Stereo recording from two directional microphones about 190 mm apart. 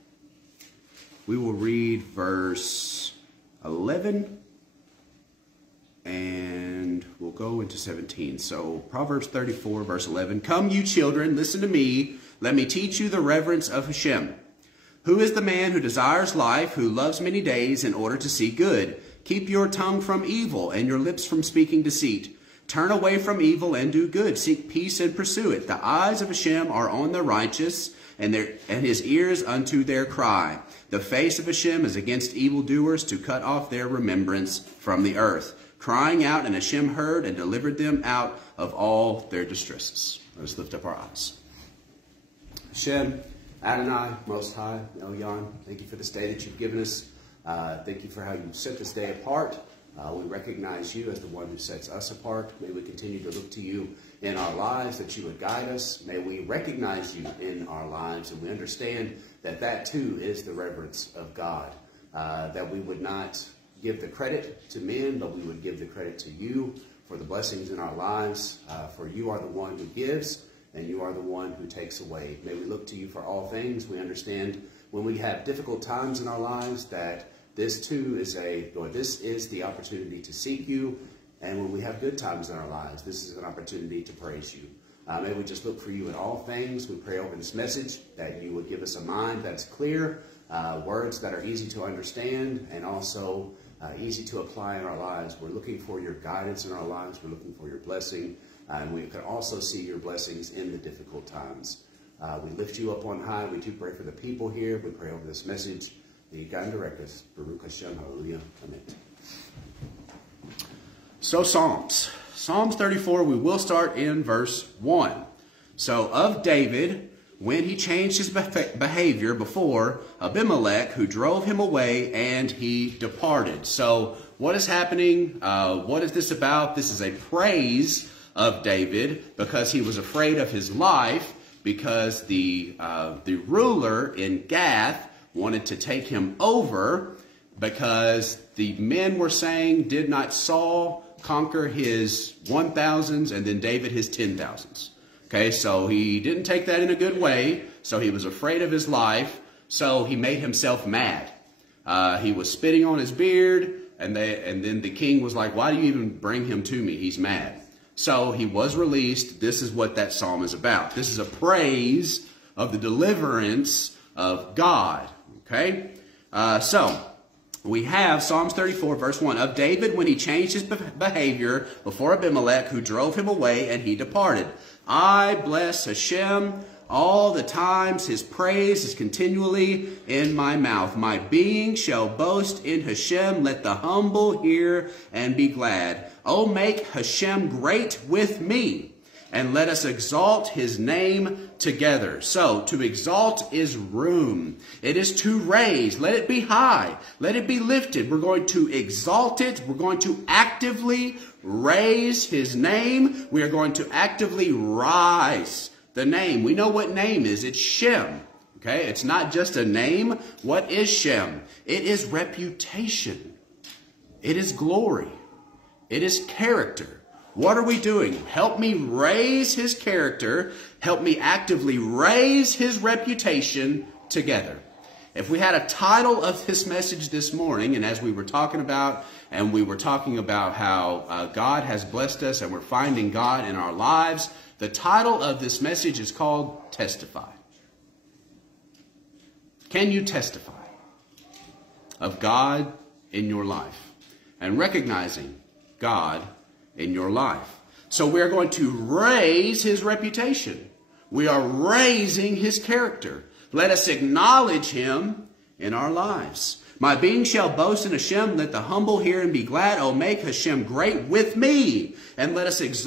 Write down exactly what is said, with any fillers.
We will read verse eleven, and we'll go into seventeen. So Proverbs thirty-four, verse eleven. Come, you children, listen to me. Let me teach you the reverence of Hashem. Who is the man who desires life, who loves many days in order to see good? Keep your tongue from evil and your lips from speaking deceit. Turn away from evil and do good. Seek peace and pursue it. The eyes of Hashem are on the righteous, and, their, and his ears unto their cry. The face of Hashem is against evildoers, to cut off their remembrance from the earth. Crying out, and Hashem heard and delivered them out of all their distresses. Let us lift up our eyes. Hashem, Adonai, Most High, Elyon, thank you for this day that you've given us. Uh, thank you for how you set this day apart. Uh, we recognize you as the one who sets us apart. May we continue to look to you in our lives, that you would guide us. May we recognize you in our lives, and we understand that that too is the reverence of God. Uh, that we would not give the credit to men, but we would give the credit to you for the blessings in our lives. Uh, for you are the one who gives, and you are the one who takes away. May we look to you for all things. We understand when we have difficult times in our lives that this too is a, or this is the opportunity to seek you. And when we have good times in our lives, this is an opportunity to praise you. Uh, may we just look for you in all things. We pray over this message that you would give us a mind that's clear, uh, words that are easy to understand, and also uh, easy to apply in our lives. We're looking for your guidance in our lives. We're looking for your blessing. Uh, and we can also see your blessings in the difficult times. Uh, we lift you up on high. We do pray for the people here. We pray over this message. May you guide and direct us. Baruch Hashem. Hallelujah. Amen. So Psalms. Psalms thirty-four, we will start in verse one. So of David, when he changed his behavior before Abimelech, who drove him away, and he departed. So what is happening? Uh, what is this about? This is a praise of David because he was afraid of his life, because the, uh, the ruler in Gath wanted to take him over, because the men were saying, did not Saul conquer his one thousands and then David his ten thousands? Okay, so he didn't take that in a good way, so he was afraid of his life, so he made himself mad. Uh, he was spitting on his beard, and, they, and then the king was like, why do you even bring him to me? He's mad. So he was released. This is what that psalm is about. This is a praise of the deliverance of God. Okay, uh, so we have Psalms thirty-four, verse one. Of David, when he changed his behavior before Abimelech, who drove him away, and he departed. I bless Hashem all the times. His praise is continually in my mouth. My being shall boast in Hashem. Let the humble hear and be glad. Oh, make Hashem great with me, and let us exalt his name together. So, to exalt is room. It is to raise. Let it be high. Let it be lifted. We're going to exalt it. We're going to actively raise his name. We are going to actively rise the name. We know what name is. It's Shem. Okay? It's not just a name. What is Shem? It is reputation. It is glory. It is character. What are we doing? Help me raise his character. Help me actively raise his reputation together. If we had a title of this message this morning, and as we were talking about, and we were talking about how uh, God has blessed us and we're finding God in our lives, the title of this message is called Testify. Can you testify of God in your life and recognizing God in your life? So we're going to raise his reputation. We are raising his character. Let us acknowledge him in our lives. My being shall boast in Hashem. Let the humble hear and be glad. Oh, make Hashem great with me, and let us exalt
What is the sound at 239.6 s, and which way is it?
A man's voice, 5° left (ahead or behind).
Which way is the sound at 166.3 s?
Centre (ahead or behind).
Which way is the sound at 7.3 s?
Centre (ahead or behind).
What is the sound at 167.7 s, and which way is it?
Speech, centre (ahead or behind).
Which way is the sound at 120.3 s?
Centre (ahead or behind).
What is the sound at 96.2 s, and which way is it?
Speech, 15° right (ahead or behind).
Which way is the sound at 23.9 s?
Centre (ahead or behind).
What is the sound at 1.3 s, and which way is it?
A man's voice, centre (ahead or behind).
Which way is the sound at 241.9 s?
5° left (ahead or behind).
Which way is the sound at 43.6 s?
15° right (ahead or behind).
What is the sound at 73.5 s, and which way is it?
Speech, 15° right (ahead or behind).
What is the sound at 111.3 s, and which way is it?
Speech, 5° left (ahead or behind).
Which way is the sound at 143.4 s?
5° left (ahead or behind).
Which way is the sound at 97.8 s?
15° right (ahead or behind).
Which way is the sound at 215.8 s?
5° left (ahead or behind).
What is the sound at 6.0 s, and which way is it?
Mantra, centre (ahead or behind).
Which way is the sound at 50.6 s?
15° right (ahead or behind).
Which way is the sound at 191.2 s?
5° left (ahead or behind).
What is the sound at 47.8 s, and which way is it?
Speech, 15° right (ahead or behind).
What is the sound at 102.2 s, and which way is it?
Speech, 15° right (ahead or behind).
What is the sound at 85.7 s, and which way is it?
Speech, 20° right (ahead or behind).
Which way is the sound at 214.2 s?
5° left (ahead or behind).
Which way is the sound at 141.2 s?
5° left (ahead or behind).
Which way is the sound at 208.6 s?
5° left (ahead or behind).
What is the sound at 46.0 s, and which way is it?
Speech, 15° right (ahead or behind).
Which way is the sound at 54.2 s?
15° right (ahead or behind).